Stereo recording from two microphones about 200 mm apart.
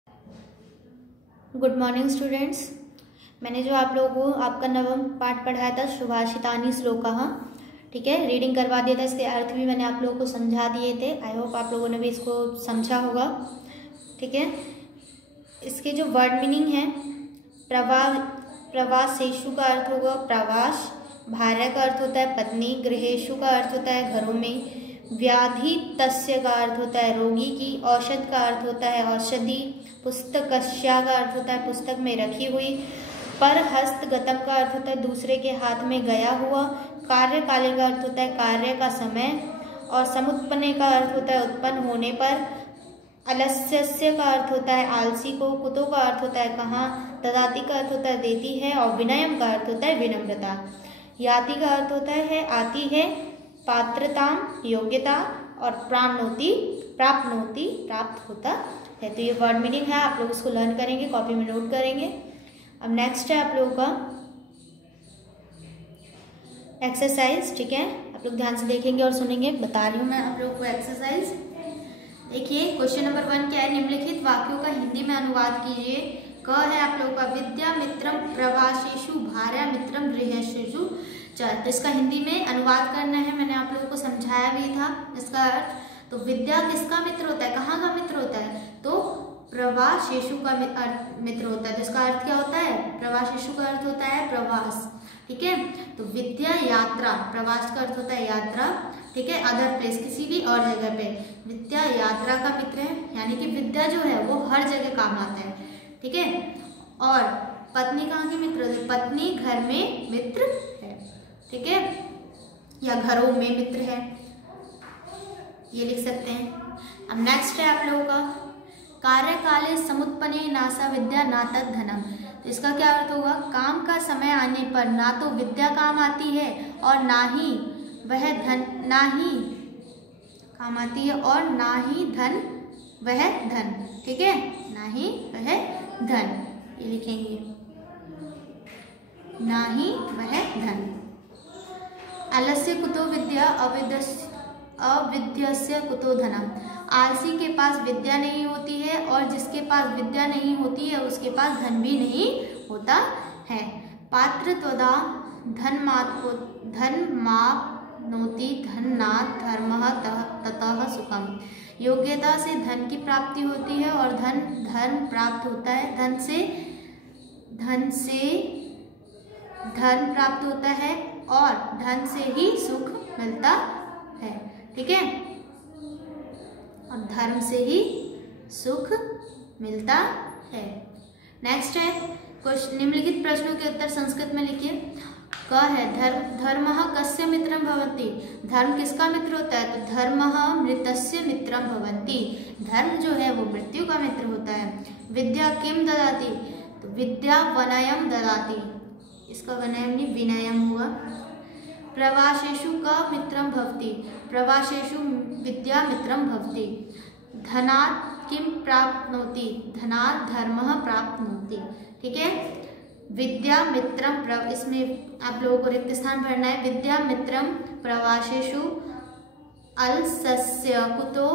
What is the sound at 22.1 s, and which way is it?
A woman's voice, 40° right (ahead or behind).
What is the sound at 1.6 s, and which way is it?
A woman's voice, 35° right (ahead or behind).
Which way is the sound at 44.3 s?
35° right (ahead or behind).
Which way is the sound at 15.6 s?
40° right (ahead or behind).